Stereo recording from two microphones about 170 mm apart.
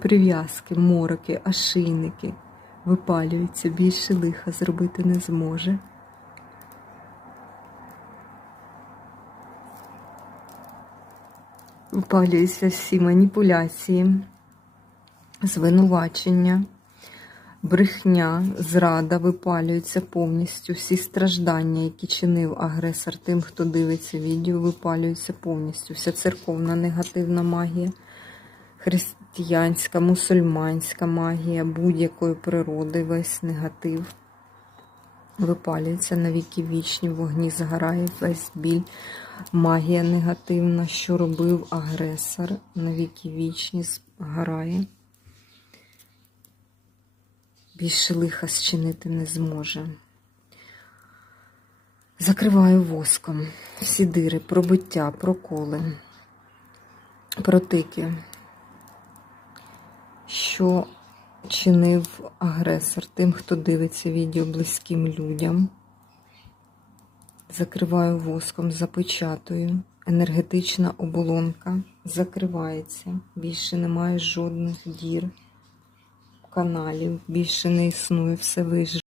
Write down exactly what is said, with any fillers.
прив'язки, мороки, ошейники випалюються, більше лиха зробити не зможе. Випалюються всі маніпуляції, звинувачення, брехня, зрада, випалюються повністю. Всі страждання, які чинив агресор тим, хто дивиться відео, випалюються повністю. Вся церковна негативна магія, християнська, мусульманська магія, будь-якої природи, весь негатив випалюється на віки вічні, в вогні згорає весь біль. Магія негативна, що робив агресор, на віки вічні згорає. Більше лиха зчинити не зможе. Закриваю воском всі дири, пробиття, проколи, протики, що чинив агресор тим, хто дивиться відео, близьким людям. Закриваю воском, запечатую. Енергетична оболонка закривається. Більше немає жодних дір, каналів. Більше не існує, все вижив.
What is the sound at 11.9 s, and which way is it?
Speech, 20° left (ahead or behind).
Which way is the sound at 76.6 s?
30° left (ahead or behind).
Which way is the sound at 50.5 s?
30° left (ahead or behind).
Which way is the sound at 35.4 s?
20° left (ahead or behind).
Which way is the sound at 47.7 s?
25° left (ahead or behind).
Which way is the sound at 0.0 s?
30° left (ahead or behind).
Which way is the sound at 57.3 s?
30° left (ahead or behind).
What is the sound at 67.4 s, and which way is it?
Speech, 35° left (ahead or behind).